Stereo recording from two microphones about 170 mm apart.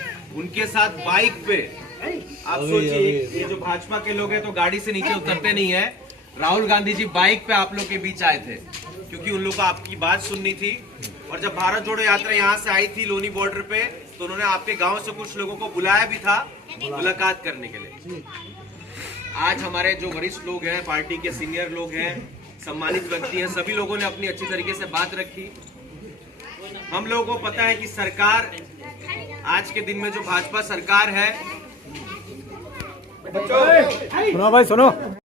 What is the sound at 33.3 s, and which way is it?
A woman's voice, 15° right (ahead or behind).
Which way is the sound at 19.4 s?
15° right (ahead or behind).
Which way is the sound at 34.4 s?
35° left (ahead or behind).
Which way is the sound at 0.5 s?
Centre (ahead or behind).